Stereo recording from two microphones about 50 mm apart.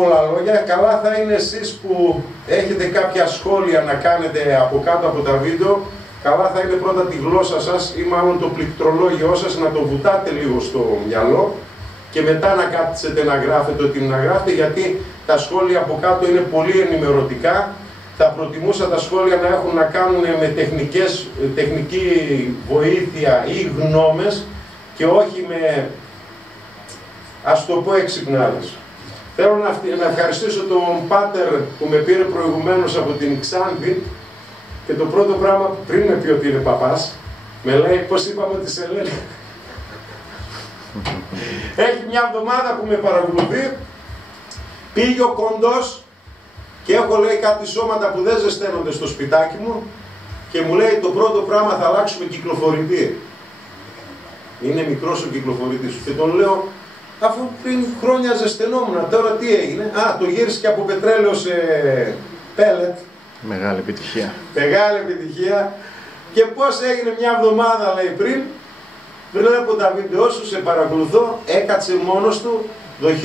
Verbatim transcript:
Πολλά λόγια, καλά θα είναι εσείς που έχετε κάποια σχόλια να κάνετε από κάτω από τα βίντεο. Καλά θα είναι πρώτα τη γλώσσα σας ή μάλλον το πληκτρολόγιό σας να το βουτάτε λίγο στο μυαλό και μετά να κάτσετε να γράφετε ό,τι να γράφετε, γιατί τα σχόλια από κάτω είναι πολύ ενημερωτικά. Θα προτιμούσα τα σχόλια να έχουν να κάνουν με τεχνικές, τεχνική βοήθεια ή γνώμες και όχι με, ας το πω, εξυπνάδες. Θέλω να, να ευχαριστήσω τον Πάτερ που με πήρε προηγουμένως από την Ξάνθη και το πρώτο πράγμα πριν με πει ότι είναι παπάς, με λέει πώς είπαμε ότι σε λένε. Έχει μια εβδομάδα που με παρακολουθεί, πήγε ο κοντός και έχω, λέει, κάτι σώματα που δεν ζεσταίνονται στο σπιτάκι μου και μου λέει το πρώτο πράγμα θα αλλάξουμε κυκλοφορητή. Είναι μικρός ο κυκλοφορητής σου και τον λέω αφού πριν χρόνια ζεσθενόμουν, τώρα τι έγινε? Α, το γύρισε και από πετρέλαιο σε πέλετ. Μεγάλη επιτυχία. Μεγάλη επιτυχία. Και πώς έγινε μια εβδομάδα, λέει, πριν, βλέπω τα βίντεο σου, σε παρακολουθώ, έκατσε μόνος του,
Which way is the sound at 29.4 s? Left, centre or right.
Centre.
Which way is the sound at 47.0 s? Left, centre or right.
Centre.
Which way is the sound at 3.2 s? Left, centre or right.
Centre.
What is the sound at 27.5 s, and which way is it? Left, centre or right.
Speech, centre.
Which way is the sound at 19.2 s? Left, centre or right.
Centre.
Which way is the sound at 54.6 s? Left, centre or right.
Centre.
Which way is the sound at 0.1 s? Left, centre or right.
Centre.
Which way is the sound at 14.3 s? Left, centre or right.
Left.